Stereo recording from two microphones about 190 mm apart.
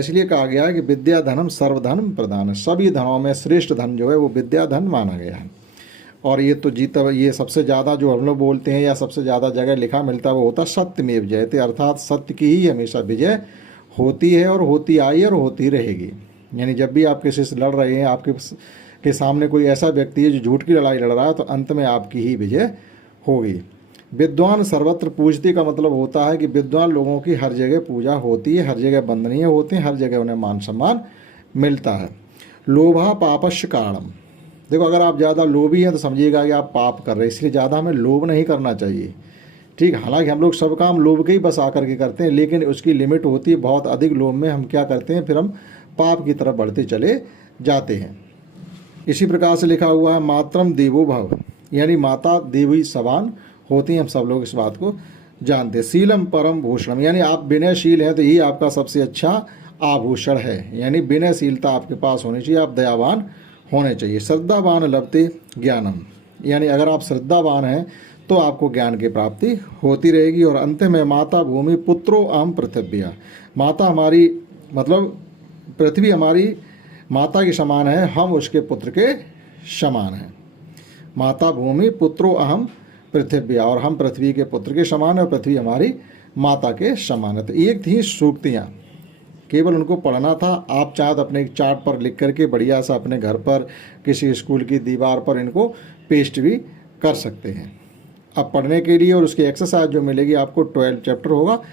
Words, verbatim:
इसलिए कहा गया है कि विद्या धनम सर्वधन प्रधान है। सभी धनों में श्रेष्ठ धन जो है वो विद्या धन माना गया है। और ये तो जीता ये सबसे ज़्यादा जो हम लोग बोलते हैं या सबसे ज़्यादा जगह लिखा मिलता है वो होता सत्यमेव जयते, अर्थात सत्य की ही हमेशा विजय होती है और होती आई और होती रहेगी। यानी जब भी आप किसी से लड़ रहे हैं, आपके के सामने कोई ऐसा व्यक्ति है जो झूठ की लड़ाई लड़ रहा है, तो अंत में आपकी ही विजय होगी। विद्वान सर्वत्र पूजते का मतलब होता है कि विद्वान लोगों की हर जगह पूजा होती है, हर जगह वंदनीय होते हैं, हर जगह उन्हें मान सम्मान मिलता है। लोभा पापस्य कारणम, देखो अगर आप ज़्यादा लोभी हैं तो समझिएगा कि आप पाप कर रहे हैं, इसलिए ज़्यादा हमें लोभ नहीं करना चाहिए। ठीक, हालांकि हम लोग सब काम लोभ के ही बस आकर के करते हैं, लेकिन उसकी लिमिट होती है। बहुत अधिक लोभ में हम क्या करते हैं, फिर हम पाप की तरफ बढ़ते चले जाते हैं। इसी प्रकार से लिखा हुआ है मातरम देवो भव, यानी माता देवी समान होती हैं, हम सब लोग इस बात को जानते हैं। शीलम परम भूषणम, यानी आप विनयशील हैं तो यही आपका सबसे अच्छा आभूषण है। यानी विनयशीलता आपके पास होनी चाहिए, आप दयावान होने चाहिए। श्रद्धावान लभते ज्ञानम, यानी अगर आप श्रद्धावान हैं तो आपको ज्ञान की प्राप्ति होती रहेगी। और अंत में माता भूमि पुत्रो अहम पृथिव्या, माता हमारी मतलब पृथ्वी हमारी माता के समान है, हम उसके पुत्र के समान हैं। माता भूमि पुत्रो अहम पृथिव्या, और हम पृथ्वी के पुत्र के समान है और पृथ्वी हमारी माता के समान है। तो एक थी सूक्तियाँ, केवल उनको पढ़ना था। आप चाहे तो अपने एक चार्ट पर लिख करके बढ़िया सा अपने घर पर किसी स्कूल की दीवार पर इनको पेस्ट भी कर सकते हैं। अब पढ़ने के लिए और उसकी एक्सरसाइज जो मिलेगी आपको, ट्वेल्व चैप्टर होगा।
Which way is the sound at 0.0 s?
50° right (ahead or behind).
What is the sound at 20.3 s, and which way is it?
Speech, 45° right (ahead or behind).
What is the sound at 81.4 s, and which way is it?
Speech, 50° right (ahead or behind).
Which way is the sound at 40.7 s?
45° right (ahead or behind).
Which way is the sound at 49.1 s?
50° right (ahead or behind).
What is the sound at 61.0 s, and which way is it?
Speech, 45° right (ahead or behind).